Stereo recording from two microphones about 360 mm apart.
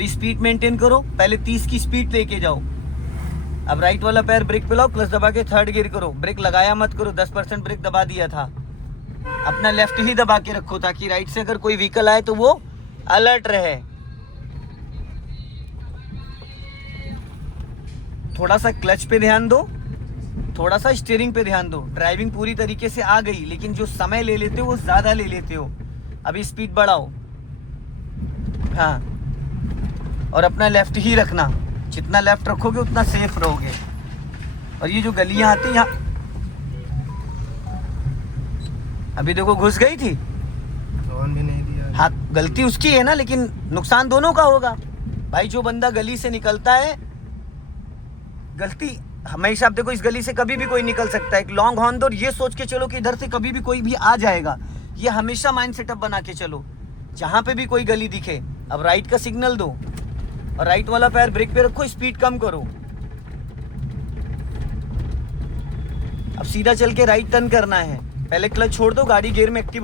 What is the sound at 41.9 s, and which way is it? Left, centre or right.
Speech, centre.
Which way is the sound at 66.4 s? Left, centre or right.
Centre.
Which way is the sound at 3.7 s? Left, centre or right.
Centre.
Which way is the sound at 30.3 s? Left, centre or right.
Centre.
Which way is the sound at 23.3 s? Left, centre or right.
Centre.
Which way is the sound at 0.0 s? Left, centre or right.
Centre.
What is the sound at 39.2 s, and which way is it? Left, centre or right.
Speech, centre.